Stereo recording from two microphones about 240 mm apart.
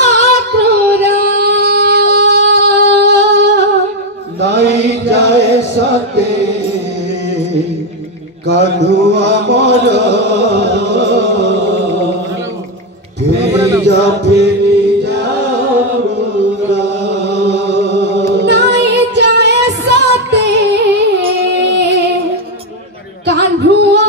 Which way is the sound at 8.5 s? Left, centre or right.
Right.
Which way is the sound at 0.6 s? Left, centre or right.
Right.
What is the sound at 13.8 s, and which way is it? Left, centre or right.
Music, right.